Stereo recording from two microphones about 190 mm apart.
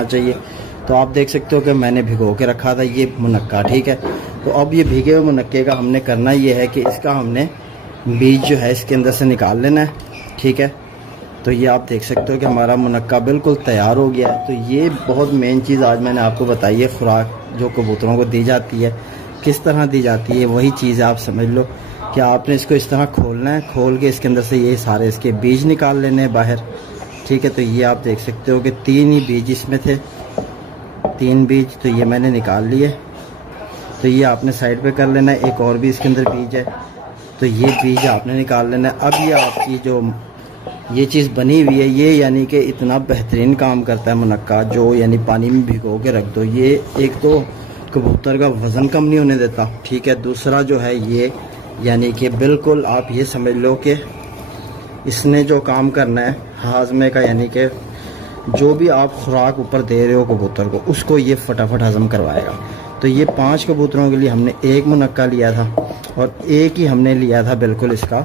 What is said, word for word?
चाहिए। तो आप देख सकते हो कि मैंने भिगो के रखा था ये मुनक्का, ठीक है। तो अब ये भीगे हुए मुनक्के का हमने करना ये है कि इसका हमने बीज जो है इसके अंदर से निकाल लेना है, ठीक है। तो ये आप देख सकते हो कि हमारा मुनक्का बिल्कुल तैयार हो गया है। तो ये बहुत मेन चीज़ आज मैंने आपको बताई है, खुराक जो कबूतरों को दी जाती है किस तरह दी जाती है, वही चीज़ आप समझ लो कि आपने इसको इस तरह खोलना है, खोल के इसके अंदर से ये सारे इसके बीज निकाल लेने हैं बाहर, ठीक है। तो ये आप देख सकते हो कि तीन ही बीज इसमें थे, तीन बीज तो ये मैंने निकाल लिए। तो ये आपने साइड पे कर लेना है। एक और भी इसके अंदर बीज है, तो ये बीज आपने निकाल लेना है। अब ये आपकी जो ये चीज़ बनी हुई है ये यानी कि इतना बेहतरीन काम करता है मुनक्का, जो यानी पानी में भिगो के रख दो। ये एक तो कबूतर का वज़न कम नहीं होने देता, ठीक है। दूसरा जो है ये यानी कि बिल्कुल आप ये समझ लो कि इसने जो काम करना है हाजमे का, यानी कि जो भी आप खुराक ऊपर दे रहे हो कबूतर को उसको ये फटाफट हज़म करवाएगा। तो ये पांच कबूतरों के लिए हमने एक मुनक्का लिया था और एक ही हमने लिया था बिल्कुल इसका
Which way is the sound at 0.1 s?
50° right (ahead or behind).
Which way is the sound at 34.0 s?
60° right (ahead or behind).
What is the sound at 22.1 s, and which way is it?
A man's voice, 50° right (ahead or behind).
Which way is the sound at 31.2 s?
65° right (ahead or behind).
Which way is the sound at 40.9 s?
45° right (ahead or behind).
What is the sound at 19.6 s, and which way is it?
Speech, 60° right (ahead or behind).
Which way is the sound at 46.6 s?
55° right (ahead or behind).